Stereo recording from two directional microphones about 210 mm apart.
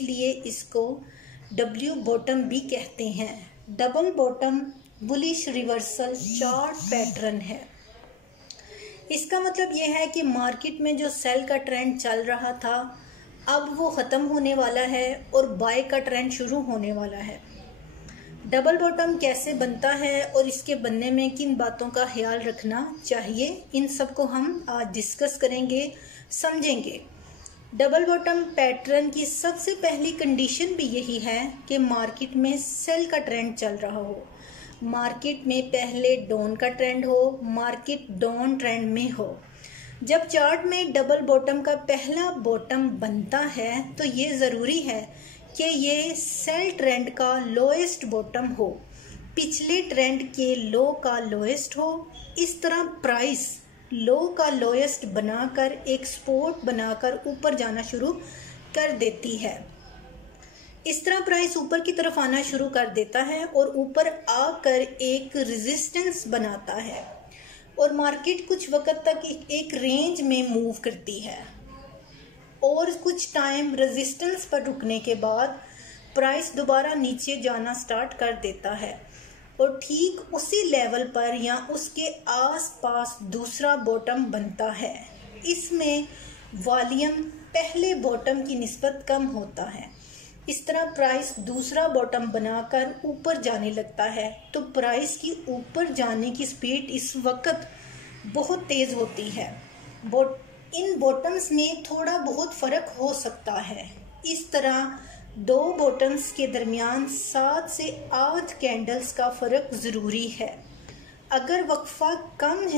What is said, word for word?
लिए इसको W bottom भी कहते हैं। Double bottom bullish reversal chart pattern है। इसका मतलब यह है कि मार्केट में जो सेल का ट्रेंड चल रहा था अब वो ख़त्म होने वाला है और बाय का ट्रेंड शुरू होने वाला है। डबल बॉटम कैसे बनता है और इसके बनने में किन बातों का ख्याल रखना चाहिए, इन सब को हम आज डिस्कस करेंगे, समझेंगे। डबल बॉटम पैटर्न की सबसे पहली कंडीशन भी यही है कि मार्केट में सेल का ट्रेंड चल रहा हो, मार्केट में पहले डाउन का ट्रेंड हो, मार्केट डाउन ट्रेंड में हो। जब चार्ट में डबल बॉटम का पहला बॉटम बनता है तो ये ज़रूरी है कि ये सेल ट्रेंड का लोएस्ट बॉटम हो, पिछले ट्रेंड के लो का लोएस्ट हो। इस तरह प्राइस लो का लोएस्ट बनाकर एक सपोर्ट बनाकर ऊपर जाना शुरू कर देती है। इस तरह प्राइस ऊपर की तरफ आना शुरू कर देता है और ऊपर आकर एक रेजिस्टेंस बनाता है और मार्केट कुछ वक्त तक एक रेंज में मूव करती है और कुछ टाइम रेजिस्टेंस पर रुकने के बाद प्राइस दोबारा नीचे जाना स्टार्ट कर देता है और ठीक उसी लेवल पर या उसके आसपास दूसरा बॉटम बनता है। इसमें वॉल्यूम पहले बॉटम की निस्बत कम होता है। इस तरह प्राइस दूसरा बॉटम बनाकर ऊपर जाने लगता है तो प्राइस की ऊपर जाने की स्पीड इस वक्त बहुत तेज़ होती है। बॉट इन बॉटम्स में थोड़ा बहुत फ़र्क हो सकता है। इस तरह दो बॉटम्स के दरमियान सात से आठ कैंडल्स का फ़र्क ज़रूरी है। अगर वक्फा कम है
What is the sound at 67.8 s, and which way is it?
A woman's voice, 40° left (ahead or behind).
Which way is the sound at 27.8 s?
40° left (ahead or behind).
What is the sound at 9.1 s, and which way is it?
A woman's voice, 40° left (ahead or behind).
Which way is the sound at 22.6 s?
40° left (ahead or behind).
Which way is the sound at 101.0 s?
40° left (ahead or behind).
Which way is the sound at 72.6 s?
40° left (ahead or behind).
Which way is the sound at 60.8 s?
40° left (ahead or behind).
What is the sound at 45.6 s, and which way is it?
A woman's voice, 40° left (ahead or behind).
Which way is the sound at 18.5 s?
40° left (ahead or behind).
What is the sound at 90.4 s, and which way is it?
A woman's voice, 40° left (ahead or behind).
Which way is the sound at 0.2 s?
40° left (ahead or behind).